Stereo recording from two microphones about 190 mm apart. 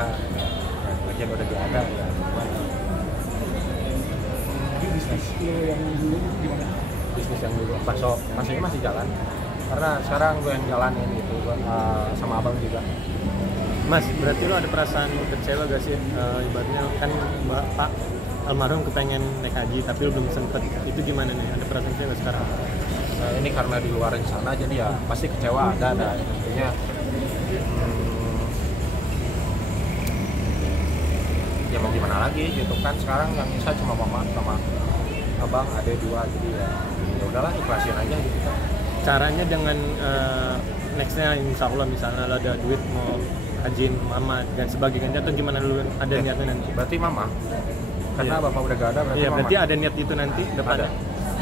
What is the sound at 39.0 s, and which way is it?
Speech, 15° right (ahead or behind).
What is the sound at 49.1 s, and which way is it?
Speech, 15° right (ahead or behind).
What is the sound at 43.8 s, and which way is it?
Speech, 20° right (ahead or behind).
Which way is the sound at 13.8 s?
20° right (ahead or behind).